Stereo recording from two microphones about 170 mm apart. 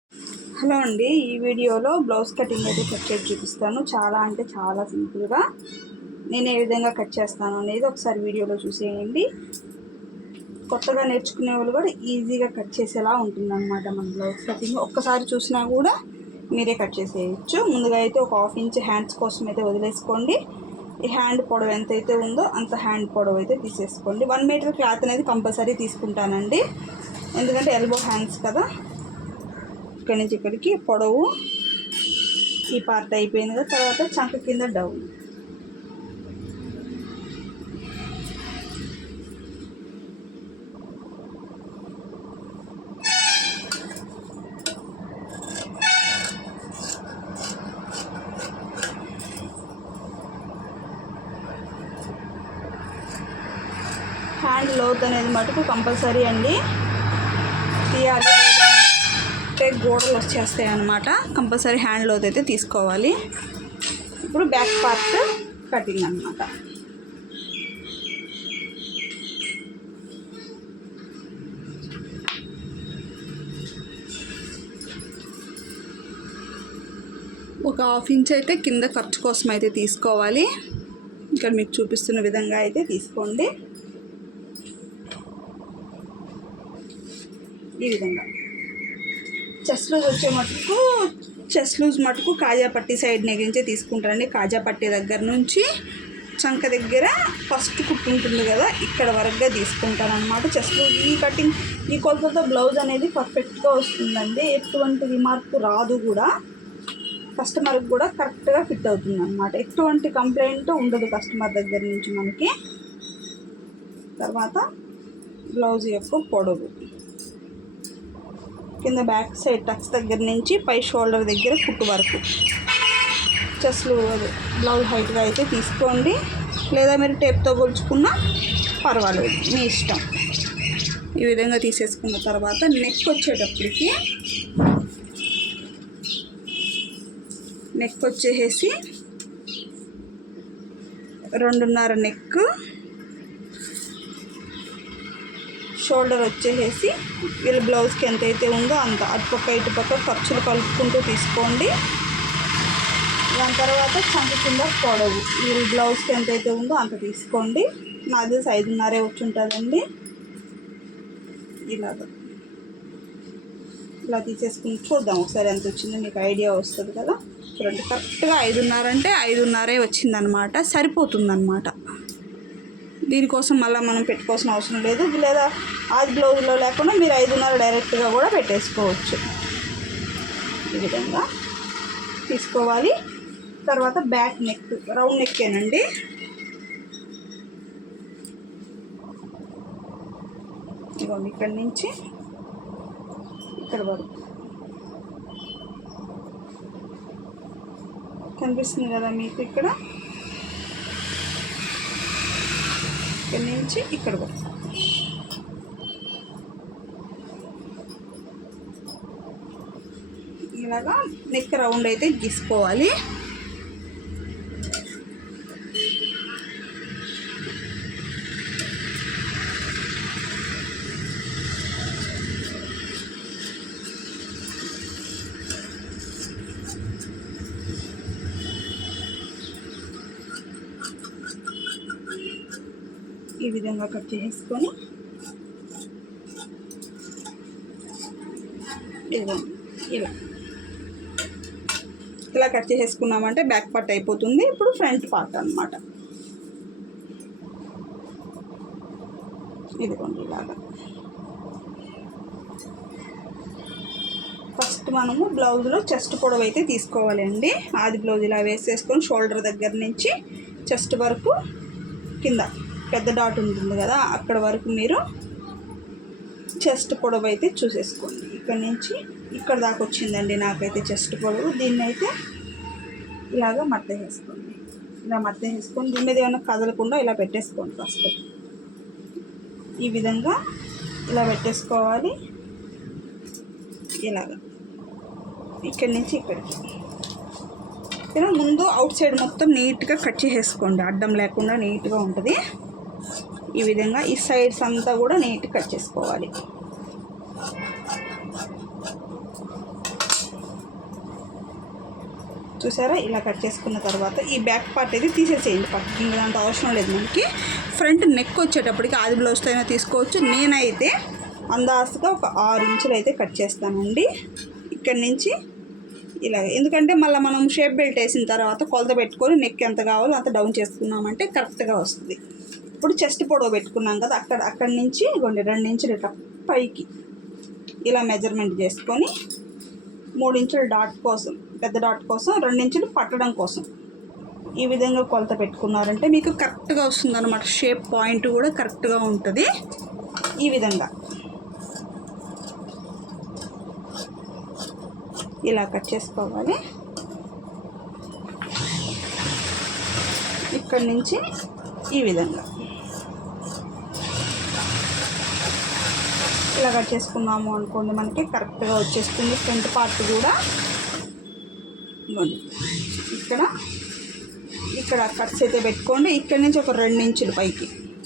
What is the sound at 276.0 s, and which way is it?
Speech, 40° right (ahead or behind).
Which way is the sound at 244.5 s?
50° right (ahead or behind).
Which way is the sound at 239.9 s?
40° right (ahead or behind).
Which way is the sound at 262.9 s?
40° right (ahead or behind).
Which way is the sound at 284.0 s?
50° right (ahead or behind).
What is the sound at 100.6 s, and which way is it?
Speech, 40° right (ahead or behind).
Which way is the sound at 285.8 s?
50° right (ahead or behind).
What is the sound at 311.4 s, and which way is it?
A woman's voice, 50° right (ahead or behind).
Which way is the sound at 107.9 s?
20° right (ahead or behind).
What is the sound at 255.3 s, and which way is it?
A woman's voice, 55° right (ahead or behind).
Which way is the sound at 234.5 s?
10° right (ahead or behind).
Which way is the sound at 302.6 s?
40° right (ahead or behind).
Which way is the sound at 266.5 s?
45° right (ahead or behind).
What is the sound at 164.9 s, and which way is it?
Speech, 45° right (ahead or behind).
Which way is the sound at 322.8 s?
60° right (ahead or behind).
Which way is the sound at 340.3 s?
55° right (ahead or behind).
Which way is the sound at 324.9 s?
45° right (ahead or behind).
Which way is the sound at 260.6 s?
45° right (ahead or behind).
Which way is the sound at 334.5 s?
40° right (ahead or behind).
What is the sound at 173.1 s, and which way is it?
Speech, 75° right (ahead or behind).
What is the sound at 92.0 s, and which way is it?
A woman's voice, 60° right (ahead or behind).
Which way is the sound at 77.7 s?
75° right (ahead or behind).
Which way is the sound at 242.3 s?
70° right (ahead or behind).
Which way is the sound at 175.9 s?
40° right (ahead or behind).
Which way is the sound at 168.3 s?
55° right (ahead or behind).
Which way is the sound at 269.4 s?
45° right (ahead or behind).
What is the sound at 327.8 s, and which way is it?
Speech, 50° right (ahead or behind).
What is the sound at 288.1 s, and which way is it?
A woman's voice, 50° right (ahead or behind).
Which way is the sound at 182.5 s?
35° right (ahead or behind).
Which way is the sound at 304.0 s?
50° right (ahead or behind).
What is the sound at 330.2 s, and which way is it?
Speech, 45° right (ahead or behind).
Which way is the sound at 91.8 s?
55° right (ahead or behind).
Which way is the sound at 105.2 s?
40° right (ahead or behind).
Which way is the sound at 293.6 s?
85° right.